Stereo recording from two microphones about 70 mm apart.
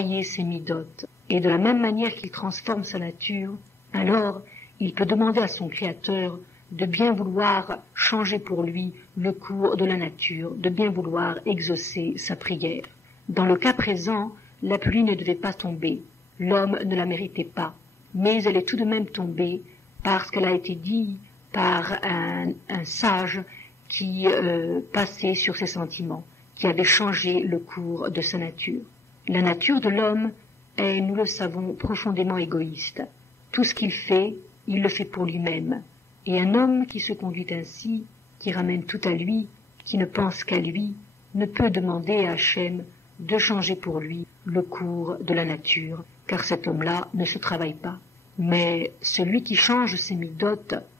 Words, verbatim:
ses midotes. Et de la même manière qu'il transforme sa nature, alors il peut demander à son Créateur de bien vouloir changer pour lui le cours de la nature, de bien vouloir exaucer sa prière. Dans le cas présent, la pluie ne devait pas tomber, l'homme ne la méritait pas, mais elle est tout de même tombée parce qu'elle a été dite par un, un sage qui euh, passait sur ses sentiments, qui avait changé le cours de sa nature. La nature de l'homme est, nous le savons, profondément égoïste. Tout ce qu'il fait, il le fait pour lui-même. Et un homme qui se conduit ainsi, qui ramène tout à lui, qui ne pense qu'à lui, ne peut demander à Hachem de changer pour lui le cours de la nature, car cet homme-là ne se travaille pas. Mais celui qui change ses midotes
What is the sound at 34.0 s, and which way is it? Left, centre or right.
Speech, left.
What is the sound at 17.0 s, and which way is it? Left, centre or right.
Speech, left.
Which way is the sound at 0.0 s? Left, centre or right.
Left.